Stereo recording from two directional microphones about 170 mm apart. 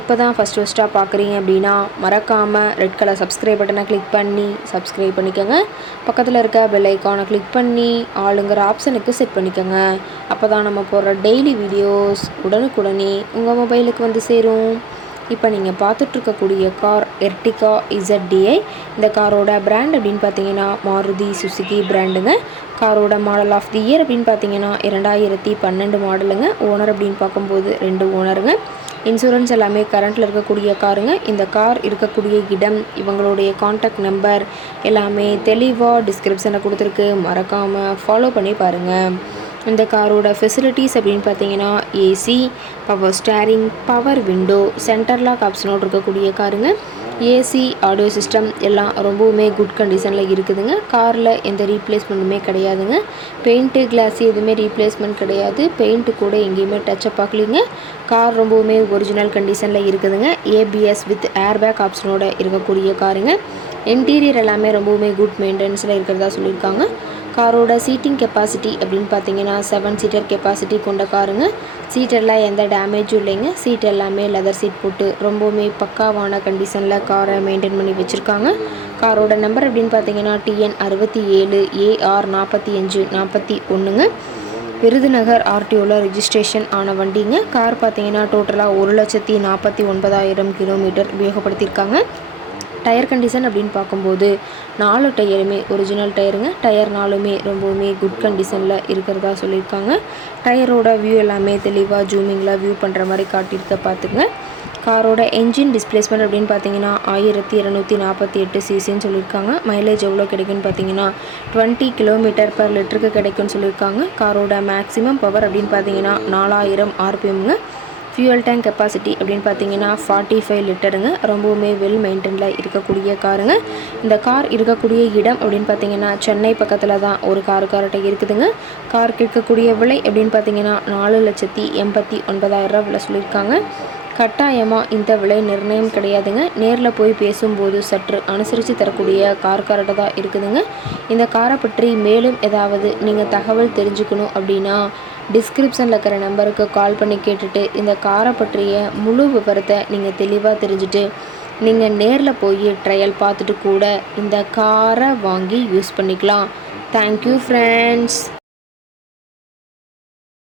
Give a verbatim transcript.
இப்போ தான் ஃபஸ்ட் ஃபஸ்ட்டாக பார்க்குறீங்க அப்படின்னா மறக்காமல் ரெட் கலர் சப்ஸ்கிரைப் பட்டனை கிளிக் பண்ணி சப்ஸ்கிரைப் பண்ணிக்கோங்க. பக்கத்தில் இருக்க பெல் ஐக்கானை கிளிக் பண்ணி ஆளுங்கிற ஆப்ஷனுக்கு செட் பண்ணிக்கோங்க. அப்போ தான் நம்ம போடுற டெய்லி வீடியோஸ் உடனுக்குடனே உங்கள் மொபைலுக்கு வந்து சேரும். இப்போ நீங்கள் பார்த்துட்ருக்கக்கூடிய கார் எர்டிகா இசட்டிஐ. இந்த காரோட பிராண்ட் அப்படின்னு பார்த்தீங்கன்னா மாருதி சுசுகி பிராண்டுங்க. காரோட மாடல் ஆஃப் தி இயர் அப்படின்னு பார்த்தீங்கன்னா இரண்டாயிரத்தி பன்னெண்டு மாடலுங்க. ஓனர் அப்படின்னு பார்க்கும்போது ரெண்டு ஓனருங்க. இன்சூரன்ஸ் எல்லாமே கரண்ட்டில் இருக்கக்கூடிய காருங்க. இந்த கார் இருக்கக்கூடிய இடம், இவங்களுடைய காண்டாக்ட் நம்பர் எல்லாமே தெளிவாக டிஸ்கிரிப்ஷனில் கொடுத்துருக்கு. மறக்காமல் ஃபாலோ பண்ணி பாருங்கள். இந்த காரோட ஃபெசிலிட்டிஸ் அப்படின்னு பார்த்தீங்கன்னா AC, power steering, power window, centre lock ஆப்ஷனோடு இருக்கக்கூடிய காருங்க. ஏசி, ஆடியோ சிஸ்டம் எல்லாம் ரொம்பவுமே குட் கண்டிஷனில் இருக்குதுங்க. காரில் எந்த ரீப்ளேஸ்மெண்ட்டுமே கிடையாதுங்க. பெயிண்ட்டு, கிளாஸு எதுவுமே ரீப்ளேஸ்மெண்ட் கிடையாது. பெயிண்ட்டு கூட எங்கேயுமே டச்சப் ஆகலிங்க. கார் ரொம்பவுமே ஒரிஜினல் கண்டிஷனில் இருக்குதுங்க. ஏபிஎஸ் வித் ஏர்பேக் ஆப்ஷனோட இருக்கக்கூடிய காருங்க. இன்டீரியர் எல்லாமே ரொம்பவுமே குட் மெயின்டெனன்ஸில் இருக்கிறதா சொல்லியிருக்காங்க. காரோட சீட்டிங் கெப்பாசிட்டி அப்படின்னு பார்த்தீங்கன்னா செவன் சீட்டர் கெப்பாசிட்டி கொண்ட காருங்க. சீட்டெல்லாம் எந்த டேமேஜும் இல்லைங்க. சீட் எல்லாமே லெதர் சீட் போட்டு ரொம்பவுமே பக்காவான கண்டிஷனில் காரை மெயின்டைன் பண்ணி வச்சுருக்காங்க. காரோட நம்பர் அப்படின்னு பார்த்தீங்கன்னா டிஎன் அறுபத்தி ஏழு ஏஆர் நாற்பத்தி அஞ்சு நாற்பத்தி ஒன்றுங்க. விருதுநகர் ஆர்டிஓவில் ரிஜிஸ்ட்ரேஷன் ஆன வண்டிங்க. கார் பார்த்தீங்கன்னா டோட்டலாக ஒரு லட்சத்தி நாற்பத்தி ஒன்பதாயிரம் கிலோமீட்டர் உபயோகப்படுத்தியிருக்காங்க. டயர் கண்டிஷன் அப்படின்னு பார்க்கும்போது நாலு டயருமே ஒரிஜினல் டயருங்க. டயர் நாலுமே ரொம்பவுமே குட் கண்டிஷனில் இருக்கிறதா சொல்லியிருக்காங்க. டயரோட வியூ எல்லாமே தெளிவாக ஜூமிங்கில் வியூ பண்ணுற மாதிரி காட்டியிருக்க பார்த்துங்க. காரோட என்ஜின் டிஸ்பிளேஸ்மெண்ட் அப்படின்னு பார்த்தீங்கன்னா ஆயிரத்தி இரநூத்தி நாற்பத்தி எட்டு சிசின்னு சொல்லியிருக்காங்க. மைலேஜ் எவ்வளோ கிடைக்குன்னு பார்த்தீங்கன்னா டுவெண்ட்டி கிலோமீட்டர் பர் லிட்டருக்கு கிடைக்குன்னு சொல்லியிருக்காங்க. காரோட மேக்ஸிமம் பவர் அப்படின்னு பார்த்தீங்கன்னா நாலாயிரம் ஆர்பிஎம்ங்க. ஃபியூயல் டேங்க் கெப்பாசிட்டி அப்படின்னு பார்த்தீங்கன்னா ஃபார்ட்டி ஃபைவ் லிட்டருங்க. ரொம்பவுமே வெல் மெயின்டெனில் இருக்கக்கூடிய காருங்க. இந்த கார் இருக்கக்கூடிய இடம் அப்படின்னு பார்த்தீங்கன்னா சென்னை பக்கத்தில் தான் ஒரு காரு கார்ட்டை இருக்குதுங்க. காருக்கு இருக்கக்கூடிய விலை அப்படின்னு பார்த்தீங்கன்னா நாலு லட்சத்தி எண்பத்தி ஒன்பதாயிரம் விலை சொல்லியிருக்காங்க. கட்டாயமாக இந்த விலை நிர்ணயம் கிடையாதுங்க. நேரில் போய் பேசும்போது சற்று அனுசரித்து தரக்கூடிய கார் கார்ட்டை தான் இருக்குதுங்க. இந்த காரை பற்றி மேலும் ஏதாவது நீங்கள் தகவல் தெரிஞ்சுக்கணும் அப்படின்னா டிஸ்கிரிப்ஷனில் இருக்கிற நம்பருக்கு கால் பண்ணி கேட்டுட்டு இந்த காரை பற்றிய முழு விவரத்தை நீங்கள் தெளிவாக தெரிஞ்சுட்டு நீங்கள் நேரில் போய் ட்ரையல் பார்த்துட்டு கூட இந்த காரை வாங்கி யூஸ் பண்ணிக்கலாம். Thank you friends.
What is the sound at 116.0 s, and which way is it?
Speech, 45° right (ahead or behind).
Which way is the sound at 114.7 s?
45° right (ahead or behind).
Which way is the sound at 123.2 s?
45° right (ahead or behind).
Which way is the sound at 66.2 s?
30° right (ahead or behind).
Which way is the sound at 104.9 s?
40° right (ahead or behind).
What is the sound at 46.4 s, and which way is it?
Speech, 40° right (ahead or behind).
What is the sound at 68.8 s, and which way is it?
Speech, 30° right (ahead or behind).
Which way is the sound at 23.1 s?
40° right (ahead or behind).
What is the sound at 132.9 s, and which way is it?
A woman's voice, 35° right (ahead or behind).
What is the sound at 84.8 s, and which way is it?
Speech, 45° right (ahead or behind).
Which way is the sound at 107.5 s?
45° right (ahead or behind).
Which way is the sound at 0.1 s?
30° right (ahead or behind).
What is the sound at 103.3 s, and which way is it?
Speech, 45° right (ahead or behind).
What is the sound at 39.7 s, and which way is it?
Speech, 45° right (ahead or behind).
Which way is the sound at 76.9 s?
45° right (ahead or behind).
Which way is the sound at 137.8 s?
30° right (ahead or behind).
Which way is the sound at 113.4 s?
45° right (ahead or behind).